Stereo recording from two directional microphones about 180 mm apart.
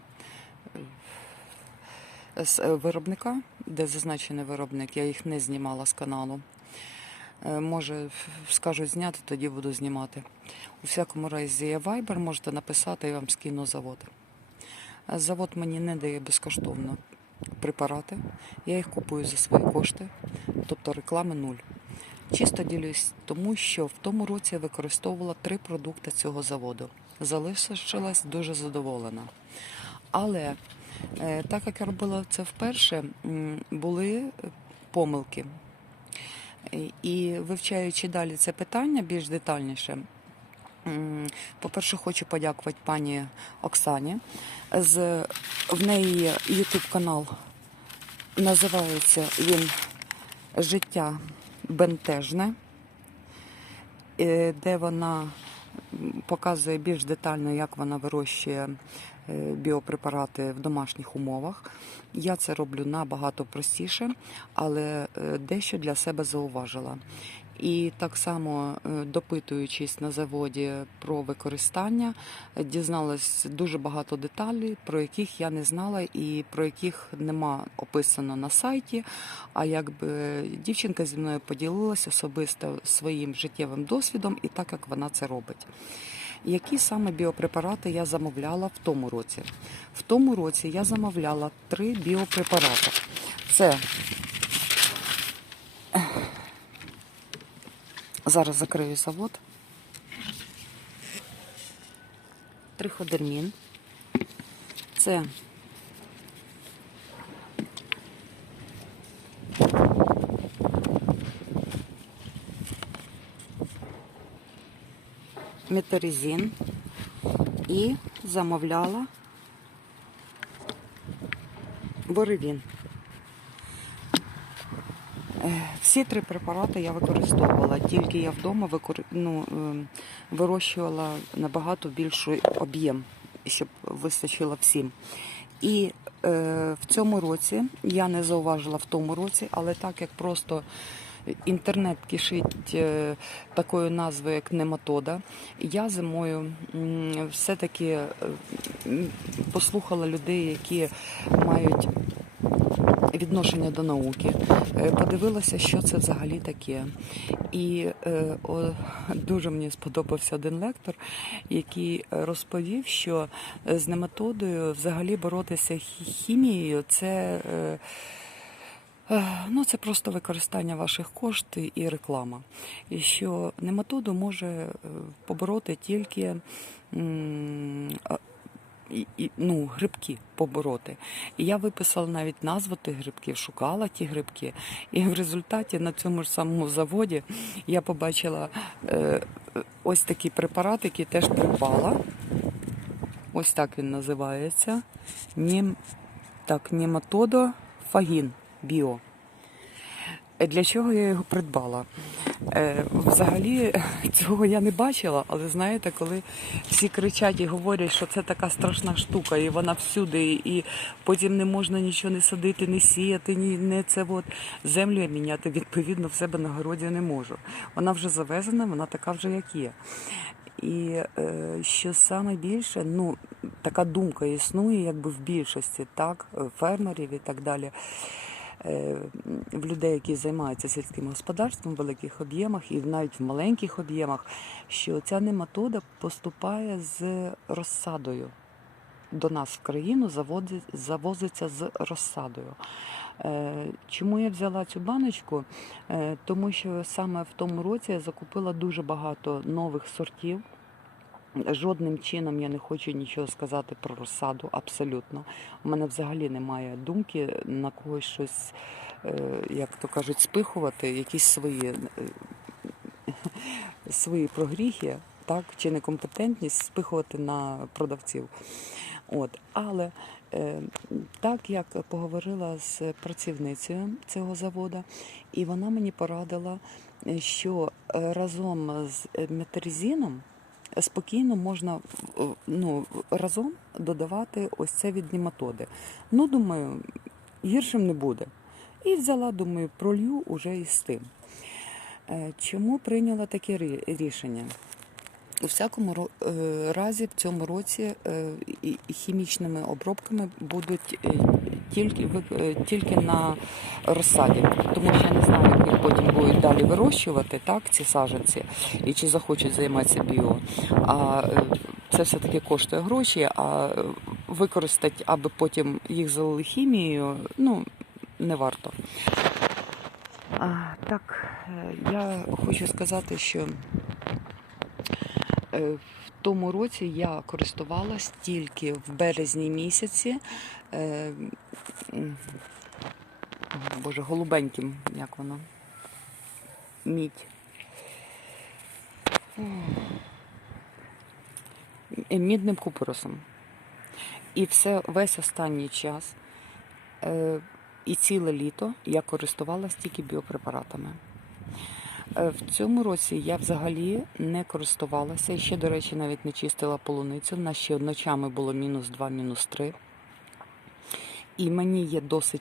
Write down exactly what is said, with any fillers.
з виробника, де зазначений виробник, я їх не знімала з каналу. Може, скажуть зняти, тоді буду знімати. У всякому разі, є Viber, можете написати, я вам скину завод. Завод мені не дає безкоштовно препарати, я їх купую за свої кошти, тобто реклами нуль. Чисто ділюсь тому, що в тому році я використовувала три продукти цього заводу. Залишилась дуже задоволена. Але, так як я робила це вперше, були помилки. І вивчаючи далі це питання більш детальніше, по-перше, хочу подякувати пані Оксані. З, в неї ютуб-канал називається він «Життя бентежне», де вона показує більш детально, як вона вирощує біопрепарати в домашніх умовах. Я це роблю набагато простіше, але дещо для себе зауважила. І так само, допитуючись на заводі про використання, дізналась дуже багато деталей, про яких я не знала і про яких нема описано на сайті. А якби дівчинка зі мною поділилася особисто своїм життєвим досвідом і так, як вона це робить. Які саме біопрепарати я замовляла в тому році? В тому році я замовляла три біопрепарати. Це, зараз закрию завод, триходермін, це меторизин і замовляла боревін. Всі три препарати я використовувала, тільки я вдома викор... ну, вирощувала набагато більший об'єм, щоб вистачило всім. І е, в цьому році, я не зауважила в тому році, але так як просто інтернет кишить е, такою назвою, як нематода, я зимою м, все-таки е, послухала людей, які мають відношення до науки, подивилася, що це взагалі таке. І е, о, дуже мені сподобався один лектор, який розповів, що з нематодою взагалі боротися хімією – це, е, ну, це просто використання ваших коштів і реклама. І що нематоду може побороти тільки м, І, і, ну, грибки побороти. І я виписала навіть назву тих грибків, шукала ті грибки. І в результаті на цьому ж самому заводі я побачила е, ось такий препарат, який теж придбала. Ось так він називається. Нім, так, нематодофагін біо. Для чого я його придбала? Е, взагалі, цього я не бачила, але знаєте, коли всі кричать і говорять, що це така страшна штука, і вона всюди, і потім не можна нічого не садити, не сіяти, ні, не це от, землю я міняти, відповідно, в себе на городі не можу. Вона вже завезена, вона така вже як є. І е, що саме більше, ну, така думка існує, якби в більшості, так, фермерів і так далі, в людей, які займаються сільським господарством в великих об'ємах і навіть в маленьких об'ємах, що ця нематода поступає з розсадою. До нас в країну завозиться з розсадою. Чому я взяла цю баночку? Тому що саме в тому році я закупила дуже багато нових сортів. Жодним чином я не хочу нічого сказати про розсаду, абсолютно. У мене взагалі немає думки на когось щось, як то кажуть, спихувати, якісь свої, свої прогріхи, так, чи некомпетентність спихувати на продавців. От. Але так, як поговорила з працівницею цього заводу, і вона мені порадила, що разом з метарізином спокійно можна, ну, разом додавати ось це від нематоди. Ну, думаю, гіршим не буде. І взяла, думаю, пролью уже із тим. Чому прийняла таке рішення? У всякому разі в цьому році хімічними обробками будуть тільки, тільки на розсаді. Тому що я не знаю, як їх потім будуть далі вирощувати, так, ці саджанці, і чи захочуть займатися біо. А це все-таки коштує гроші, а використати, аби потім їх залили хімією, ну, не варто. А, так, я хочу сказати, що в тому році я користувалась тільки в березні місяці, е, боже, голубеньким, як воно, мідь. Мідним купоросом. І все, весь останній час, е, і ціле літо я користувалась тільки біопрепаратами. В цьому році я взагалі не користувалася, і ще, до речі, навіть не чистила полуницю. В нас ще ночами було мінус два, мінус три. І мені є досить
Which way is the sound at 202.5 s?
15° right (ahead or behind).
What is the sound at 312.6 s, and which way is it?
Speech, 25° right (ahead or behind).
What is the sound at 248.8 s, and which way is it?
A woman's voice, 10° right (ahead or behind).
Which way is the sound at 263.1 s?
40° right (ahead or behind).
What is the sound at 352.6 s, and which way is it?
Speech, 30° right (ahead or behind).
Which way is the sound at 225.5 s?
30° right (ahead or behind).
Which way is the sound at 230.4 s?
20° right (ahead or behind).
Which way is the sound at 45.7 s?
30° right (ahead or behind).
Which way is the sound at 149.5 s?
10° right (ahead or behind).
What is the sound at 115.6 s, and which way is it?
Speech, 30° right (ahead or behind).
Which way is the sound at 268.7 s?
45° right (ahead or behind).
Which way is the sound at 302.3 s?
30° right (ahead or behind).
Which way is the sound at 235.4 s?
15° right (ahead or behind).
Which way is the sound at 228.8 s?
35° right (ahead or behind).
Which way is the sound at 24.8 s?
5° right (ahead or behind).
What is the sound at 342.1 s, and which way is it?
Speech, 30° right (ahead or behind).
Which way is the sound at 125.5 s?
30° right (ahead or behind).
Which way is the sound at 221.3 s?
25° right (ahead or behind).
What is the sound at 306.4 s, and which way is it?
Speech, 25° right (ahead or behind).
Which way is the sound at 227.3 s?
35° right (ahead or behind).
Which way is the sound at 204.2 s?
10° right (ahead or behind).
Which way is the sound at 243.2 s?
35° right (ahead or behind).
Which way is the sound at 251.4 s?
45° right (ahead or behind).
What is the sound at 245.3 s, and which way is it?
Speech, 25° right (ahead or behind).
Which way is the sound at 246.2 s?
25° right (ahead or behind).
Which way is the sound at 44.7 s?
30° right (ahead or behind).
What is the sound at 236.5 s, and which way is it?
Speech, 45° right (ahead or behind).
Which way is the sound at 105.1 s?
20° right (ahead or behind).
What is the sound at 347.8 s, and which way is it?
Speech, 35° right (ahead or behind).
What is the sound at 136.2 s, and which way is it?
Speech, 20° right (ahead or behind).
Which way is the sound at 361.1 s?
90° right.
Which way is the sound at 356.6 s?
20° right (ahead or behind).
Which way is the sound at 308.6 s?
20° right (ahead or behind).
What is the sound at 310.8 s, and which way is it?
Speech, 20° right (ahead or behind).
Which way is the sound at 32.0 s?
Centre (ahead or behind).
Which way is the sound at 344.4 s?
35° right (ahead or behind).